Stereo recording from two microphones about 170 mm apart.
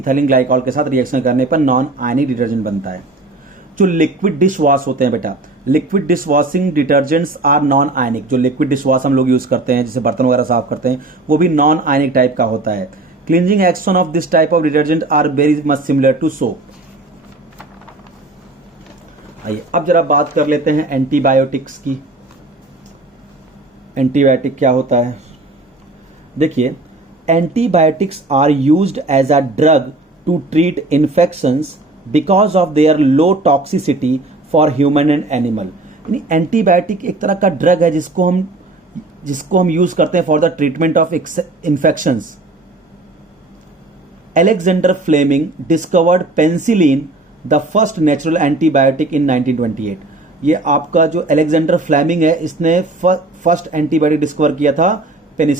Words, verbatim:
Ethylene glycol के साथ reaction करने पर नॉन आयनिक डिटर्जेंट बनता है। जो लिक्विड डिश वॉश होते हैं बेटा, liquid dish washing detergents are non ionic. जो लिक्विड डिश वॉश हम लोग यूज करते हैं, जैसे बर्तन वगैरह साफ करते हैं, वो भी नॉन आयनिक टाइप का होता है। Cleansing action of this type of detergent are very much similar to soap. आइए अब जरा बात कर लेते हैं एंटीबायोटिक्स की। एंटीबायोटिक क्या होता है? देखिए, antibiotics are used as a drug to treat infections because of their low toxicity for human and animal. यानी एंटीबायोटिक एक तरह का ड्रग है जिसको हम जिसको हम यूज करते हैं for the treatment of infections. Alexander Fleming discovered penicillin, the first natural antibiotic in nineteen twenty eight. ये आपका जो अलेक्जेंडर फ्लेमिंग है, इसने फर्स्ट एंटीबायोटिक डिस्कवर किया था पेनिसिलिन।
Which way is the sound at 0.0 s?
55° right (ahead or behind).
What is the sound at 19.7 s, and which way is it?
Speech, 50° right (ahead or behind).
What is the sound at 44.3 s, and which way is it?
Speech, 50° right (ahead or behind).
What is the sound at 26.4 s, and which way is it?
Speech, 40° right (ahead or behind).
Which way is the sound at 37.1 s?
50° right (ahead or behind).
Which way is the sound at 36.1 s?
50° right (ahead or behind).